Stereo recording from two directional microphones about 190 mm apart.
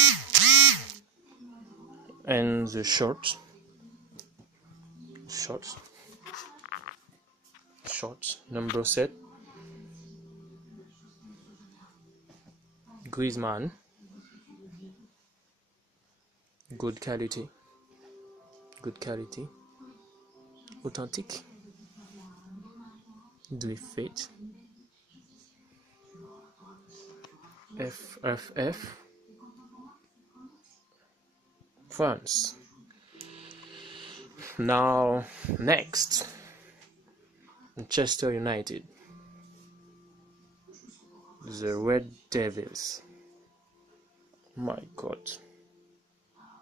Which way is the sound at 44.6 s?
10° right (ahead or behind).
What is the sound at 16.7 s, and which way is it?
Speech, 20° right (ahead or behind).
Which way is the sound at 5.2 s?
20° right (ahead or behind).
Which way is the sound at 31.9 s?
10° right (ahead or behind).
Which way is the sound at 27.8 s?
20° right (ahead or behind).